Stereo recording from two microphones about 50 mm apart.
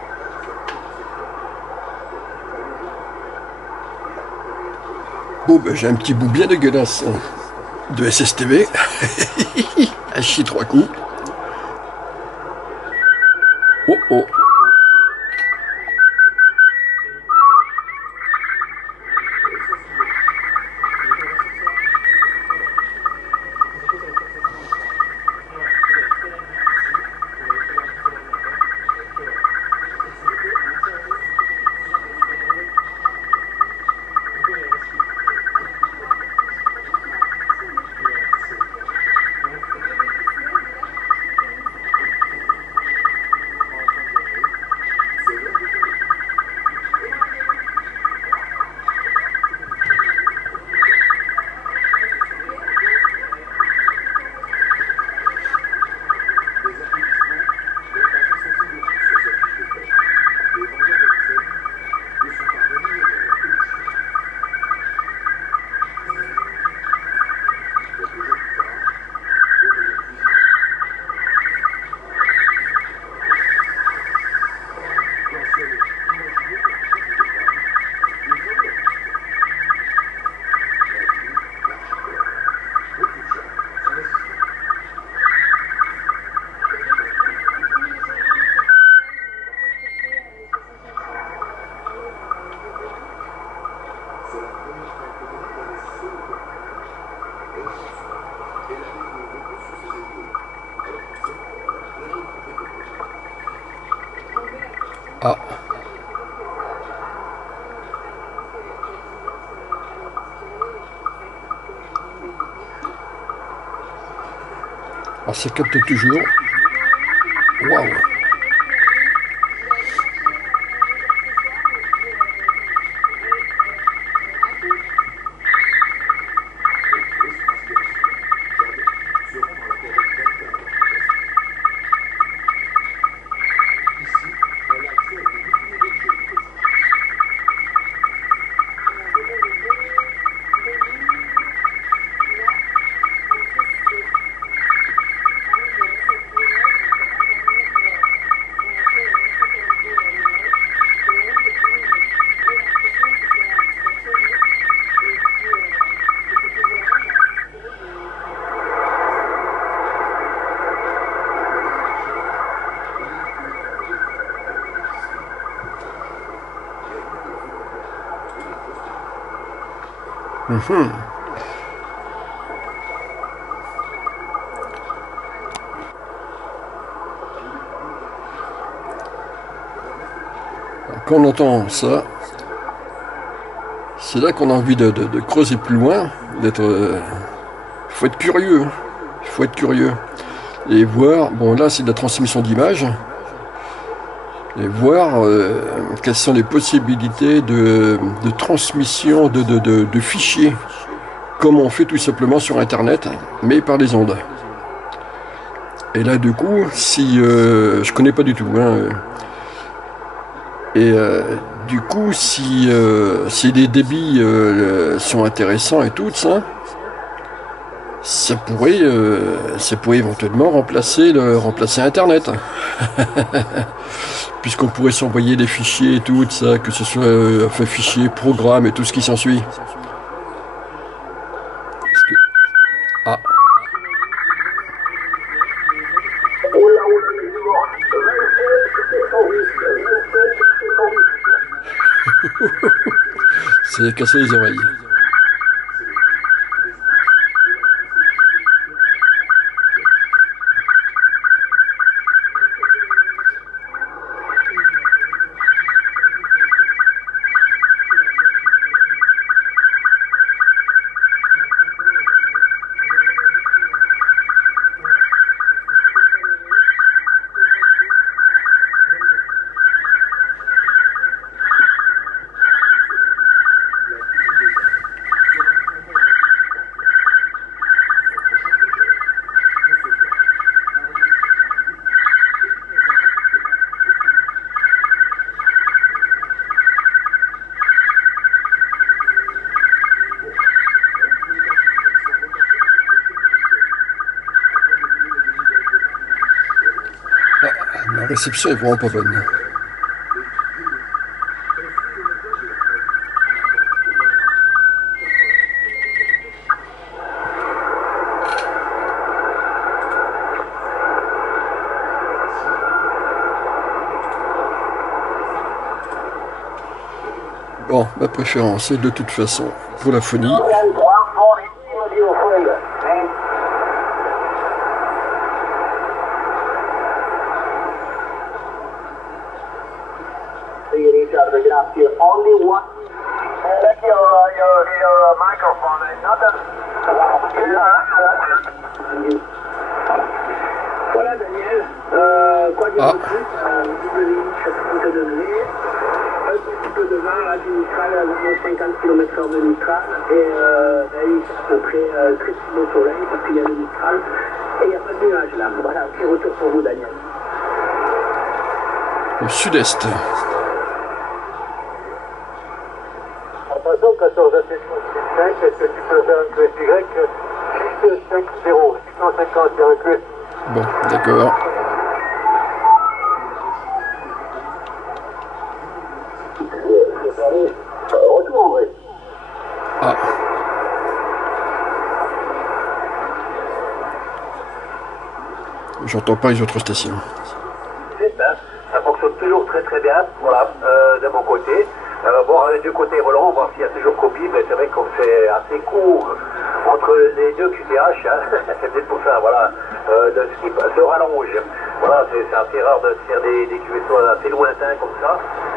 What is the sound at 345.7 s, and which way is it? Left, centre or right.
Radio, centre.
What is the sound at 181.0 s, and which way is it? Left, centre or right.
Speech, centre.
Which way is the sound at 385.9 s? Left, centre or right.
Centre.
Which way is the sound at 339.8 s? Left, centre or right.
Centre.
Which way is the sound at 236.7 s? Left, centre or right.
Centre.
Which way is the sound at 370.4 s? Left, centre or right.
Centre.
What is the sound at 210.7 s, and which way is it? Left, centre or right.
Speech, centre.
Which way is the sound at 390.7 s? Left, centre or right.
Centre.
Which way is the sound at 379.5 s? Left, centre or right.
Centre.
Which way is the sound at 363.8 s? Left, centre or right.
Left.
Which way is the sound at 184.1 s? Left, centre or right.
Centre.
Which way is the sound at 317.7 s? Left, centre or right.
Centre.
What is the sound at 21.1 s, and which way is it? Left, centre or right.
Radio, centre.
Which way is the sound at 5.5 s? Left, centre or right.
Centre.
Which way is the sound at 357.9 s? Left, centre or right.
Centre.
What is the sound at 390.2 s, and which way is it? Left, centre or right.
Speech, centre.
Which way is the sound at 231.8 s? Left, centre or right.
Centre.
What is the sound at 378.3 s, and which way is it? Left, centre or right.
Radio, centre.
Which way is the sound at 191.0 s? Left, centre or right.
Centre.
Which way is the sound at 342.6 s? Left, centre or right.
Centre.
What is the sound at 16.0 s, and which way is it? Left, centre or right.
Music, left.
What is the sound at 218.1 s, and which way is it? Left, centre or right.
Speech, centre.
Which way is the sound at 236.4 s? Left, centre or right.
Centre.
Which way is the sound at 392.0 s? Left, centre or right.
Centre.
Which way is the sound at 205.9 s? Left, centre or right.
Centre.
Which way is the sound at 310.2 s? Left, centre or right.
Centre.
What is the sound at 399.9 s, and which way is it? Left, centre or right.
Speech, centre.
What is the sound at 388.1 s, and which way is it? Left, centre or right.
Radio, centre.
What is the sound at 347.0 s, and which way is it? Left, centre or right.
Speech, centre.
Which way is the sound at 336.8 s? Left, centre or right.
Centre.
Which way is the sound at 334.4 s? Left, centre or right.
Centre.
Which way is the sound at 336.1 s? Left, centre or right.
Centre.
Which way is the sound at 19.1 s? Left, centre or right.
Centre.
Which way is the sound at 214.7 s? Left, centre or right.
Centre.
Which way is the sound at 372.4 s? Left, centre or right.
Centre.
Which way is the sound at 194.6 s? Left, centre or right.
Centre.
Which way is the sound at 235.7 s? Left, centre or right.
Right.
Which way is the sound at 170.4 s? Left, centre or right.
Centre.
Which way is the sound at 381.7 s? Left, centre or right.
Centre.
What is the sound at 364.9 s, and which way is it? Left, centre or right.
Speech, centre.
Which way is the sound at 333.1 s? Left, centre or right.
Centre.